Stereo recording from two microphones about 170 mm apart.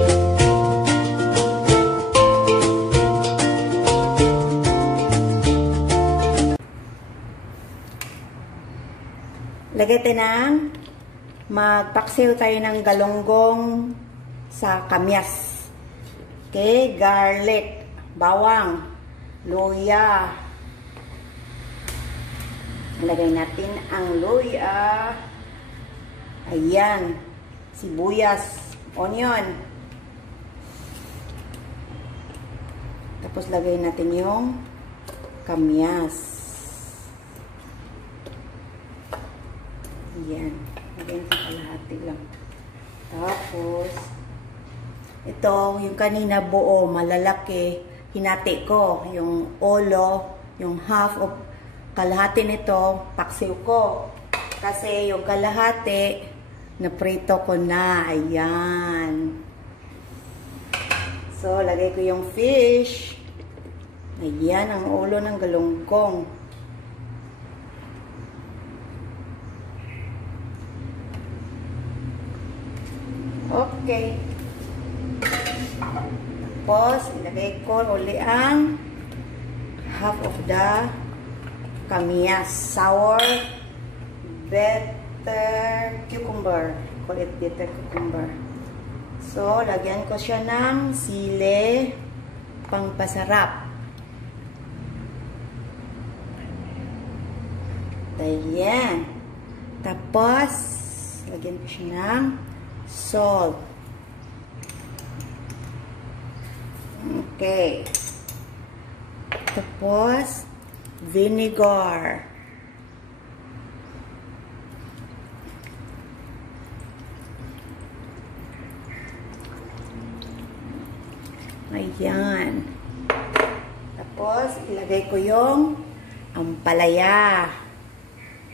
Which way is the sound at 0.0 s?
Centre (ahead or behind).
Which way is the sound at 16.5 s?
80° left.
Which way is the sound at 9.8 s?
75° left (ahead or behind).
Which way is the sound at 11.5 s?
90° left.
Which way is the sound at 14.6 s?
80° left.